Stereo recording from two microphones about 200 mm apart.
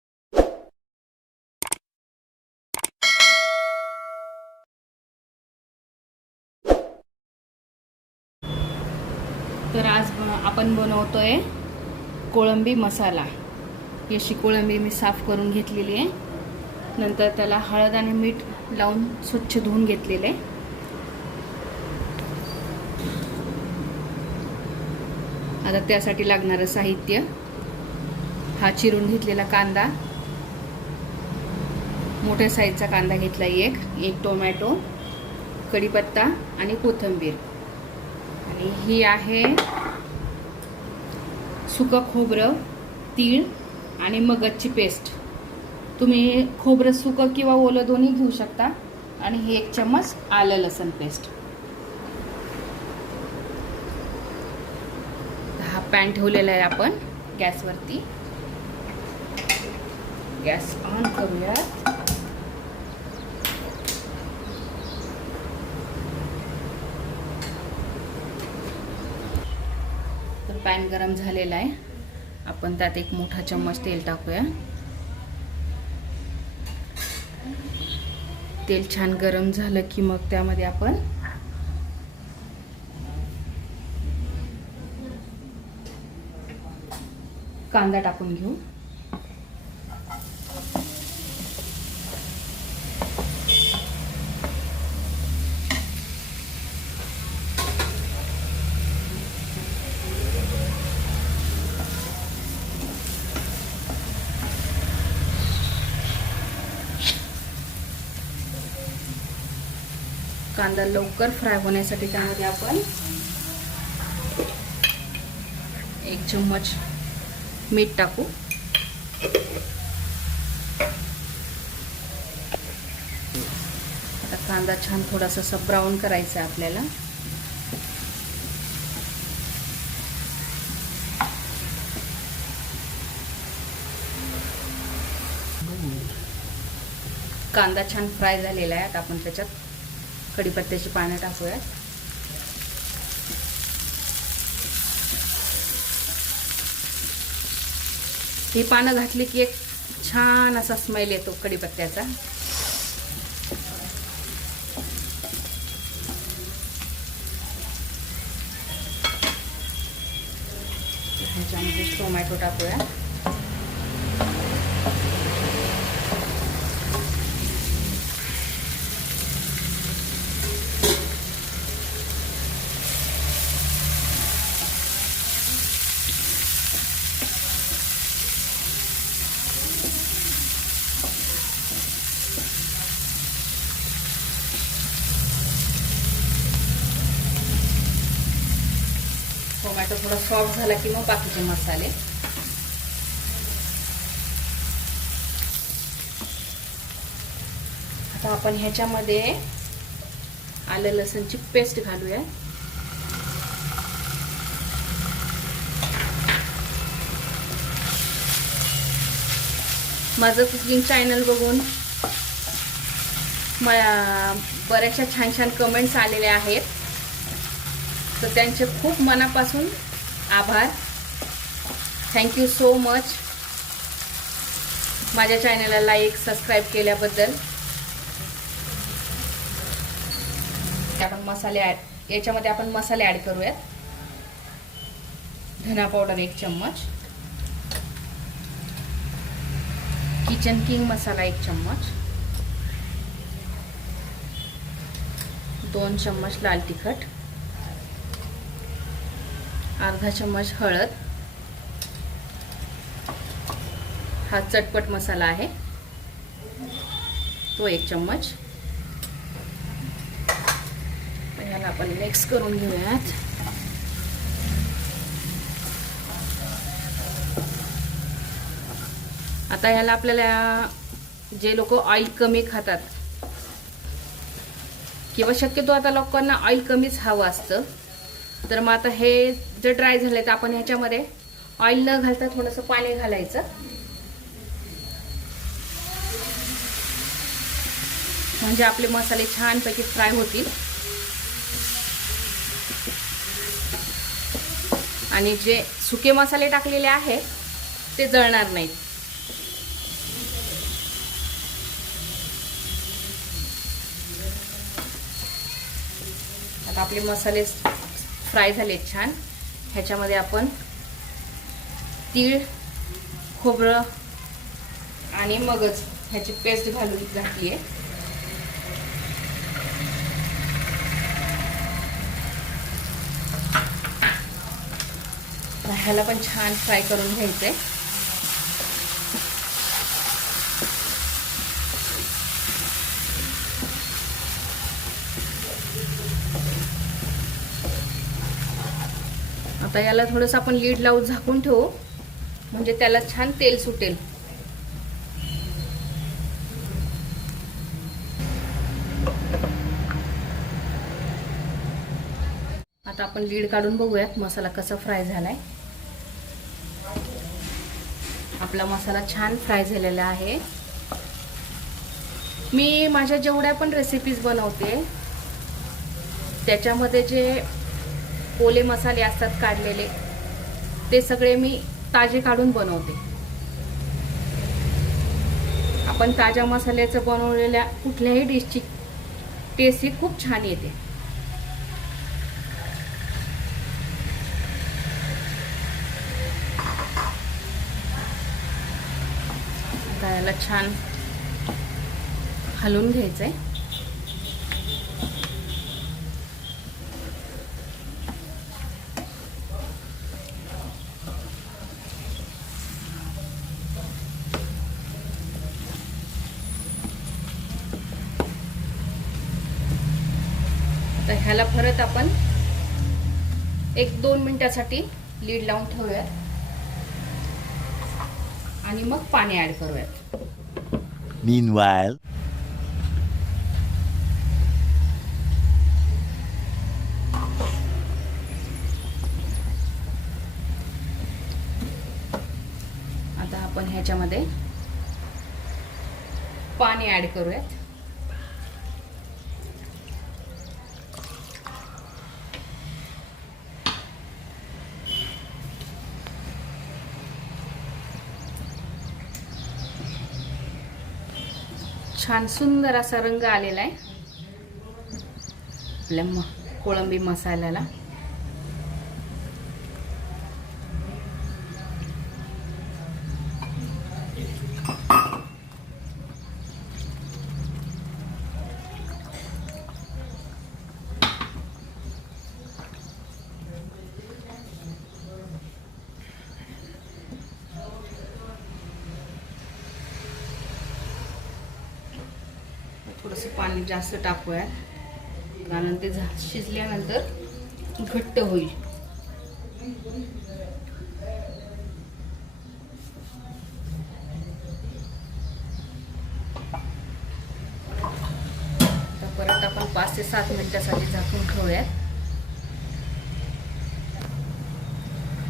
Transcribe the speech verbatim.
तर आज आपण बनवतोय कोळंबी मसाला। ही अशी कोळंबी मी साफ करून घेतलेली आहे, नंतर त्याला हळद आणि मीठ लावून स्वच्छ धुवून घेतलेले आहे। आता त्यासाठी लागणारे साहित्य, हा चिरून घेतलेला कांदा, मोठ्या साईजचा कांदा घेतला एक, एक टोमॅटो, कढीपत्ता आणि कोथिंबीर, आणि ही आहे सुकं खोबरं, तीळ आणि मगजची पेस्ट। तुम्ही खोबरं सुकं किंवा ओलं दोन्ही घेऊ शकता, आणि हे एक चम्मच आलं लसूण पेस्ट। हा पॅन ठेवलेला आहे आपण गॅसवरती, गॅस ऑन करूया। तर पॅन गरम झालेला आहे, आपण त्यात एक मोठा चम्मच तेल टाकूया। तेल छान गरम झालं की मग त्यामध्ये आपण कांदा टाकून घेऊ। कांदा लवकर फ्राय होण्यासाठी त्यामध्ये आपण एक चम्मच मीठ टाकू। आता कांदा छान थोडासा सा ब्राऊन करायचा आहे आपल्याला। कांदा छान फ्राय झालेला आहे, आता आपण त्याच्यात कढीपत्त्याची पाने टाकूया। ही पानं घातली की एक छान असा स्मेल येतो कढीपत्त्याचा। ह्याच्यामध्ये टोमॅटो टाकूया। टोमॅटो थोडा सॉफ्ट झाला की मग बाकीचे मसाले। आता आपण ह्याच्यामध्ये आलं लसूणची पेस्ट घालूया। माझं कुकिंग चॅनल बघून मला बऱ्याचशा छान छान कमेंट्स आलेले आहेत, तर त्यांचे खूप मनापासून आभार। थँक्यू सो मच माझ्या चॅनलला लाईक सबस्क्राईब केल्याबद्दल। आपण मसाले ॲड याच्यामध्ये आपण मसाले ॲड करूयात। धना पावडर एक चम्मच, किचन किंग मसाला एक चम्मच, दोन चम्मच लाल तिखट, अर्धा चम्मच हळद, हा चटपट मसाला आहे, तो एक चम्मच. याला आपण मिक्स करून घेऊयात. आता याला आपल्याला जे लोक ऑइल कमी खातात किंवा शक्यतो आता लोकांना ऑइल कमीच हवं असतं, तर मग आता हे जर ड्राय झाले तर आपण ह्याच्यामध्ये ऑइल न घालता थोडंसं पाणी घालायचं. म्हणजे आपले मसाले छानपैकी फ्राय होतील. आणि जे सुके मसाले टाकलेले आहे ते जळणार नाहीत. आता आपले मसाले फ्राय झाले छान. ह्याच्यामध्ये आपण तीळ, खोबरं आणि मगज ह्याची पेस्ट घालून घातली आहे. ह्याला पण छान फ्राय करून घ्यायचंय. आता याला थोडंसं आपण लीड लावून झाकून ठेवू, म्हणजे त्याला छान तेल सुटेल. आता आपण लीड काढून बघूयात मसाला कसा फ्राय झालाय. आपला मसाला छान फ्राय झालेला आहे. मी माझ्या जेवढ्या पण रेसिपीज बनवते त्याच्यामध्ये जे ओले मसाले असतात काढलेले ते सगळे मी ताजे काढून बनवते. आपण ताज्या मसाल्याचं बनवलेल्या कुठल्याही डिशची टेस्ट ही खूप छान येते. याला छान हलवून घ्यायचंय. आता ह्याला परत आपण एक दोन मिनिटासाठी लीड लावून ठेवूयात आणि मग पाणी ऍड करूयात. Meanwhile, आता आपण ह्याच्यामध्ये पाणी ऍड करूयात. छान सुंदर असा रंग आलेला आहे आपल्या म कोळंबी मसाल्याला. थोडंसं पाणी जास्त टाकूया कारण ते शिजल्यानंतर घट्ट होईल. तर परत आपण पाच ते सात मिनिटासाठी झाकून ठेवूयात.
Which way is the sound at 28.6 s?
55° right (ahead or behind).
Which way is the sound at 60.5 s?
45° right (ahead or behind).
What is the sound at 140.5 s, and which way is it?
A woman's voice, 50° right (ahead or behind).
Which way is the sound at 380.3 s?
55° right (ahead or behind).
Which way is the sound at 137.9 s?
45° right (ahead or behind).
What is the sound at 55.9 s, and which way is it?
A woman's voice, 55° right (ahead or behind).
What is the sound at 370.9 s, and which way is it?
A woman's voice, 50° right (ahead or behind).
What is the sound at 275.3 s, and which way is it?
Speech, 55° right (ahead or behind).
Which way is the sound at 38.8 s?
55° right (ahead or behind).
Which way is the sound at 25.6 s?
40° right (ahead or behind).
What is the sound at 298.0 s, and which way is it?
A woman's voice, 55° right (ahead or behind).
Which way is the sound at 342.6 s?
45° right (ahead or behind).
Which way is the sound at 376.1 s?
55° right (ahead or behind).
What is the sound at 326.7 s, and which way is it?
A woman's voice, 50° right (ahead or behind).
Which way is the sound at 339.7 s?
55° right (ahead or behind).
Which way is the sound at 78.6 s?
60° right (ahead or behind).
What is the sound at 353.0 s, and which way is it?
Speech, 50° right (ahead or behind).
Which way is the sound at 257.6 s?
60° right (ahead or behind).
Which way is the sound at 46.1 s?
40° right (ahead or behind).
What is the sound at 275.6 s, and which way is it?
A woman's voice, 55° right (ahead or behind).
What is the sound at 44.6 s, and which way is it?
Speech, 40° right (ahead or behind).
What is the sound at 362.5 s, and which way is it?
Speech, 55° right (ahead or behind).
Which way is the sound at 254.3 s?
55° right (ahead or behind).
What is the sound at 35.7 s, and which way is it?
A woman's voice, 40° right (ahead or behind).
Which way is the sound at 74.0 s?
55° right (ahead or behind).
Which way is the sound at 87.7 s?
45° right (ahead or behind).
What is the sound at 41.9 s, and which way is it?
Speech, 40° right (ahead or behind).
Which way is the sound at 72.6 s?
50° right (ahead or behind).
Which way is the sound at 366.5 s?
55° right (ahead or behind).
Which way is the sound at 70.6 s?
45° right (ahead or behind).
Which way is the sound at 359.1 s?
55° right (ahead or behind).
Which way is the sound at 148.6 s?
60° right (ahead or behind).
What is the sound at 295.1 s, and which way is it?
A woman's voice, 60° right (ahead or behind).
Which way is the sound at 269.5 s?
55° right (ahead or behind).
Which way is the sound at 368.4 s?
55° right (ahead or behind).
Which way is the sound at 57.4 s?
35° right (ahead or behind).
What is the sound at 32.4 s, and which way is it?
A woman's voice, 50° right (ahead or behind).